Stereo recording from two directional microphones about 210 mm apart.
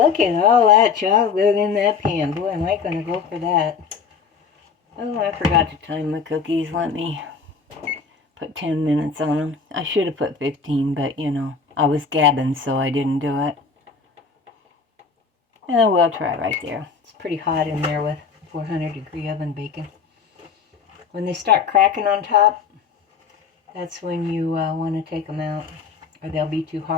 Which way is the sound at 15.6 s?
75° right (ahead or behind).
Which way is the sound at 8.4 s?
70° right (ahead or behind).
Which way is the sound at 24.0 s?
50° right (ahead or behind).